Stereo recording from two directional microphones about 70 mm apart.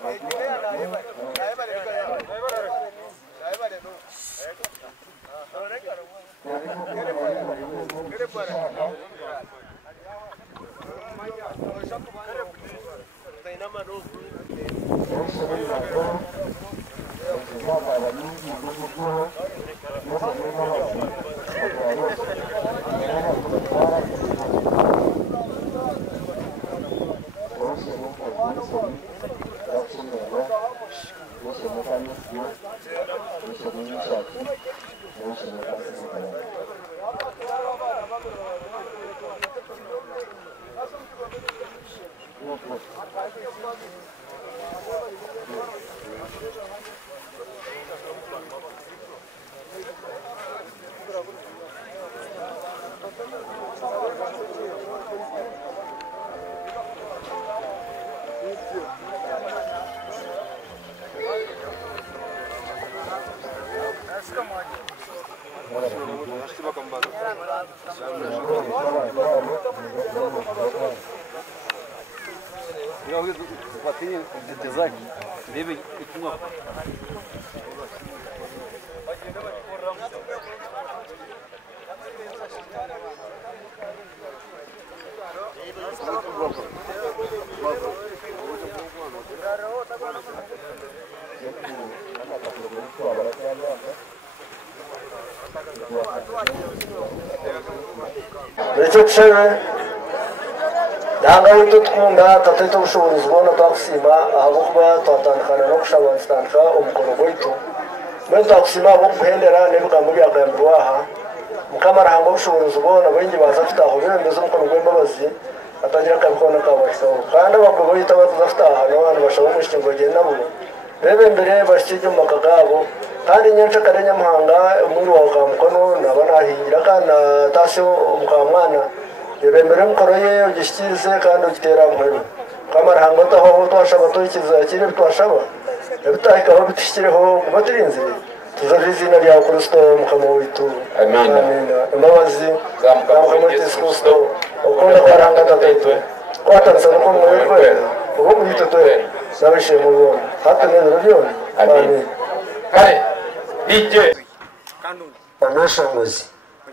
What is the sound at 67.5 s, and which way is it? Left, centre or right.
Speech, right.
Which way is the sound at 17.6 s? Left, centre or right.
Left.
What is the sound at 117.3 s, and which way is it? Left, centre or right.
Speech, right.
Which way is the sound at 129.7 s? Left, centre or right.
Right.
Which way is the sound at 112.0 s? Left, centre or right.
Right.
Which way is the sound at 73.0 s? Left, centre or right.
Left.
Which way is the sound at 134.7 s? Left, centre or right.
Right.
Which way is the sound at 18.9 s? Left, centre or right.
Left.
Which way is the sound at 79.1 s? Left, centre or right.
Left.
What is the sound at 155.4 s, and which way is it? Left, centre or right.
A man's voice, right.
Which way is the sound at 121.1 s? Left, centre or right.
Centre.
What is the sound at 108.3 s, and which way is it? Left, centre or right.
A man's voice, centre.